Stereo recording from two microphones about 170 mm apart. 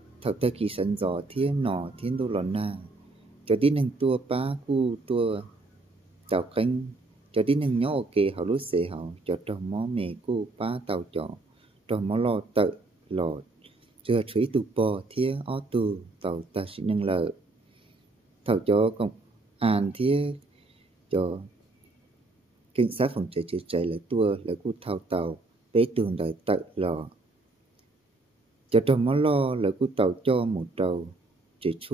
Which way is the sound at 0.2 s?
35° right (ahead or behind).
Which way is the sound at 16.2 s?
30° right (ahead or behind).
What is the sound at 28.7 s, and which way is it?
Speech, 35° right (ahead or behind).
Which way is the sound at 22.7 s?
35° right (ahead or behind).